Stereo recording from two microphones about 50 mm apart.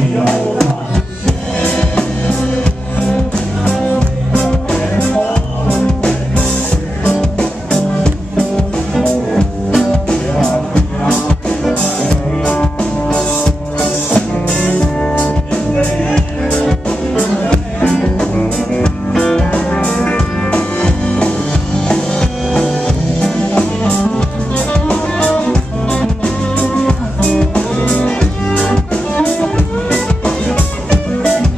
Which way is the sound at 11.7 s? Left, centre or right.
Centre.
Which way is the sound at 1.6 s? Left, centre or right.
Left.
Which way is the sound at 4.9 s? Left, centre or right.
Left.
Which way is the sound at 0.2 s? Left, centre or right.
Centre.